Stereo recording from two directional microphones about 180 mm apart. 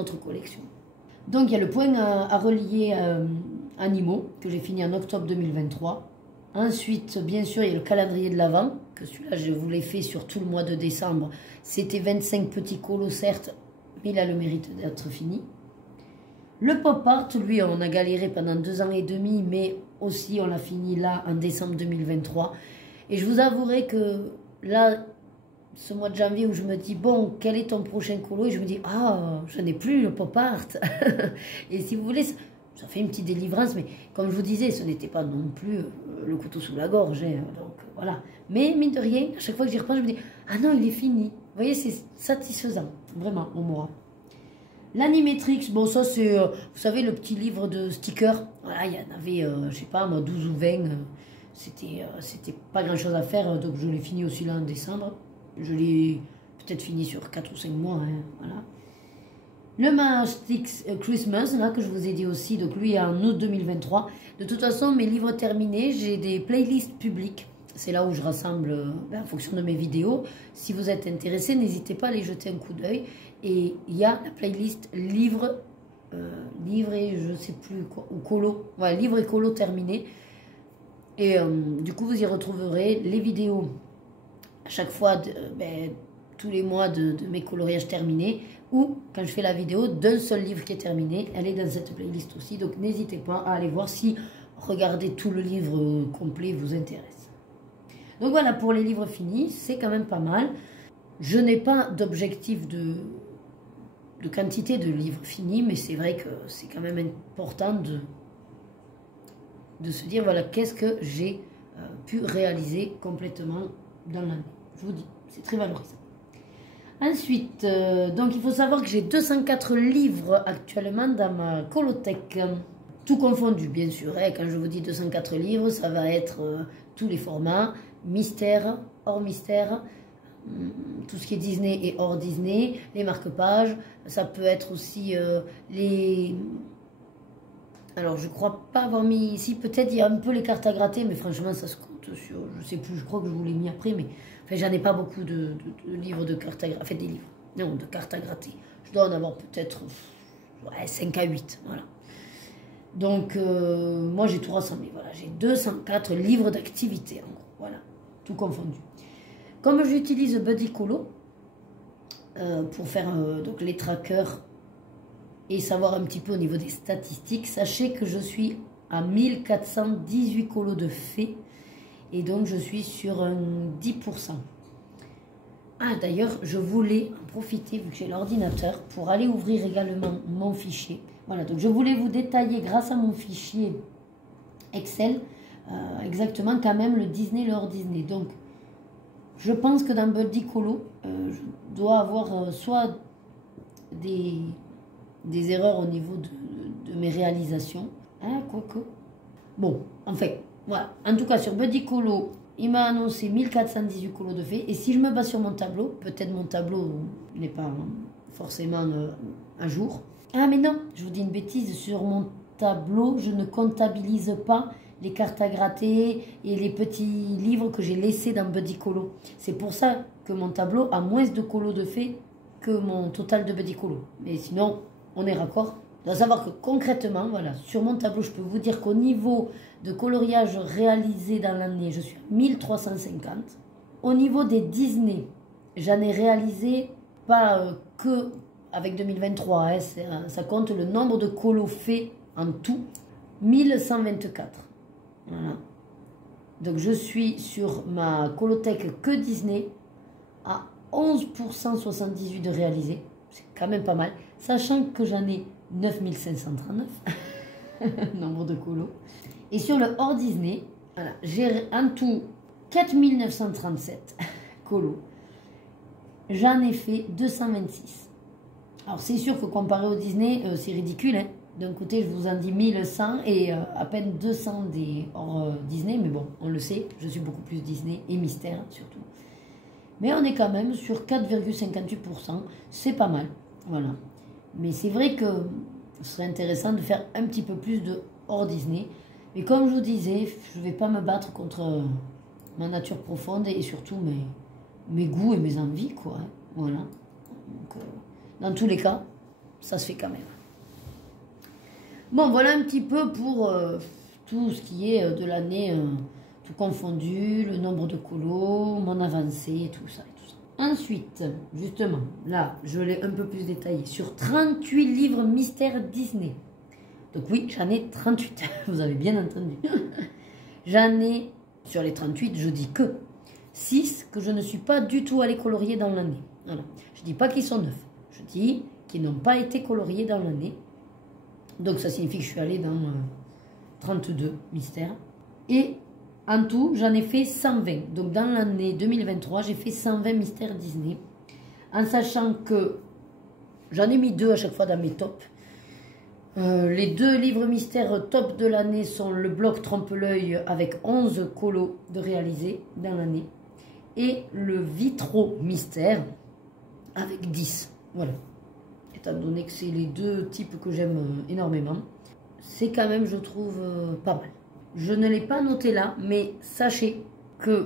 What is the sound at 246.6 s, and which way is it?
A woman's voice, 40° right (ahead or behind).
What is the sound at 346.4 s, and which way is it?
A woman's voice, 50° right (ahead or behind).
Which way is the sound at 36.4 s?
50° right (ahead or behind).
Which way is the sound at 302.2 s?
50° right (ahead or behind).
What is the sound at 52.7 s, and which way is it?
A woman's voice, 50° right (ahead or behind).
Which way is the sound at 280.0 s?
40° right (ahead or behind).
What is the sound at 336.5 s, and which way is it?
A woman's voice, 35° right (ahead or behind).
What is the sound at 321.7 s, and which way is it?
A woman's voice, 50° right (ahead or behind).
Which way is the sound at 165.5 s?
45° right (ahead or behind).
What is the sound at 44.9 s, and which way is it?
A woman's voice, 40° right (ahead or behind).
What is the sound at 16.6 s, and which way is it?
A woman's voice, 40° right (ahead or behind).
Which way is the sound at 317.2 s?
45° right (ahead or behind).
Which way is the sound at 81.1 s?
55° right (ahead or behind).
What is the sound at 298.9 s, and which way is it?
Speech, 45° right (ahead or behind).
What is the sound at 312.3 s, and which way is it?
Speech, 45° right (ahead or behind).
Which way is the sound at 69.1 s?
50° right (ahead or behind).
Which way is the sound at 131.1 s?
50° right (ahead or behind).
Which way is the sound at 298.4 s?
40° right (ahead or behind).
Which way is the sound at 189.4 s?
40° right (ahead or behind).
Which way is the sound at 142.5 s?
45° right (ahead or behind).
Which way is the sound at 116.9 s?
40° right (ahead or behind).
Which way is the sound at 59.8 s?
40° right (ahead or behind).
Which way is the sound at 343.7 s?
50° right (ahead or behind).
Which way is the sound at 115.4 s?
35° right (ahead or behind).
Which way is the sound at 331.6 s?
45° right (ahead or behind).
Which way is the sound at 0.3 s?
60° right (ahead or behind).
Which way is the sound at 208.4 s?
50° right (ahead or behind).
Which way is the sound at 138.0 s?
55° right (ahead or behind).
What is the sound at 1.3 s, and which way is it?
A woman's voice, 35° right (ahead or behind).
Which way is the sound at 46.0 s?
45° right (ahead or behind).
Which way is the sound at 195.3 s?
40° right (ahead or behind).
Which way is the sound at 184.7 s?
40° right (ahead or behind).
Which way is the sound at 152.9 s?
45° right (ahead or behind).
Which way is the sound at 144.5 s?
60° right (ahead or behind).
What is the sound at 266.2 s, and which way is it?
A woman's voice, 35° right (ahead or behind).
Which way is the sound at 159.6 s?
55° right (ahead or behind).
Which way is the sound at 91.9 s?
45° right (ahead or behind).